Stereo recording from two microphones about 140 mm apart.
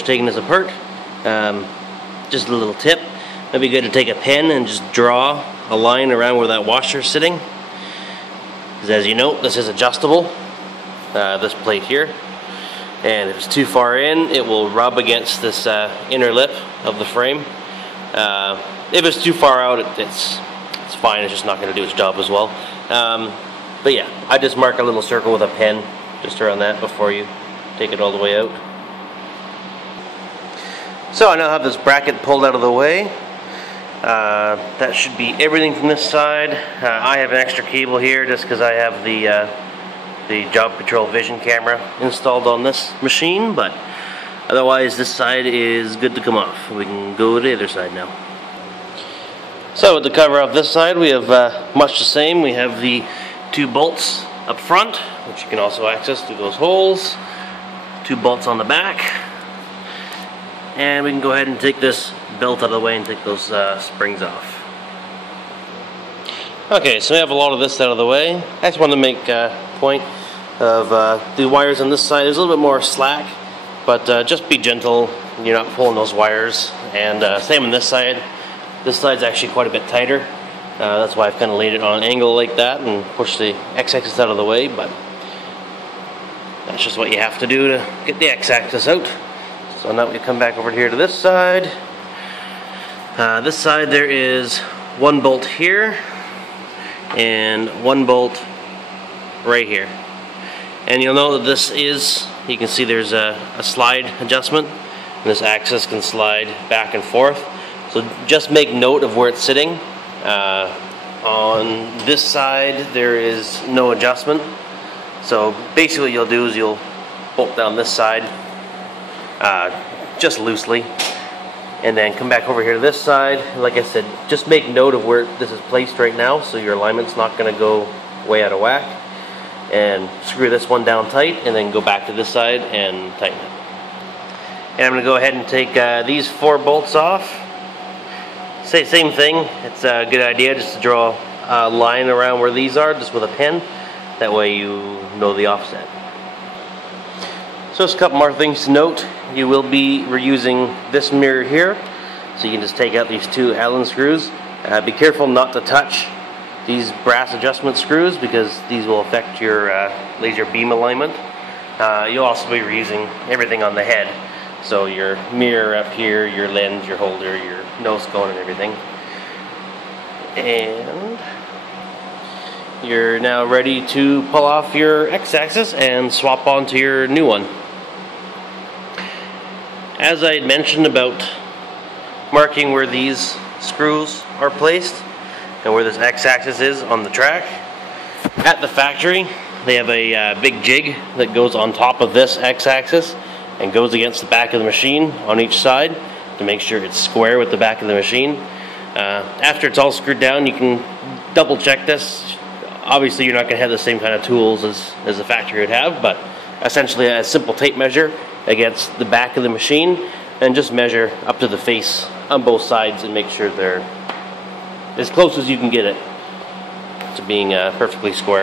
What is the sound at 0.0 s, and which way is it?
Speech, 5° left (ahead or behind).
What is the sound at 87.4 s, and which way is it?
Speech, 10° left (ahead or behind).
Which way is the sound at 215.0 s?
10° right (ahead or behind).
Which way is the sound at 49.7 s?
5° right (ahead or behind).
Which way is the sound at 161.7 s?
20° left (ahead or behind).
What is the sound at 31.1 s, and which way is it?
Speech, 5° right (ahead or behind).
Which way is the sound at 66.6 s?
5° right (ahead or behind).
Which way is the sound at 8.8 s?
5° right (ahead or behind).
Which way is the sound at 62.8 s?
15° left (ahead or behind).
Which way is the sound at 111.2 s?
20° left (ahead or behind).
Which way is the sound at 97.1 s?
Centre (ahead or behind).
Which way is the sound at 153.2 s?
15° right (ahead or behind).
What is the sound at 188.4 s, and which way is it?
A man's voice, centre (ahead or behind).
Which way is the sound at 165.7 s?
5° left (ahead or behind).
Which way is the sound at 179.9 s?
10° right (ahead or behind).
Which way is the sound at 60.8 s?
Centre (ahead or behind).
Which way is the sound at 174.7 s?
10° left (ahead or behind).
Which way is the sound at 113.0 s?
5° left (ahead or behind).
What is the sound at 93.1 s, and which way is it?
Speech, centre (ahead or behind).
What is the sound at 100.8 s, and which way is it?
Speech, centre (ahead or behind).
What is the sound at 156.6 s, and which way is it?
A man's voice, 15° right (ahead or behind).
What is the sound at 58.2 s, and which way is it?
A man's voice, 5° right (ahead or behind).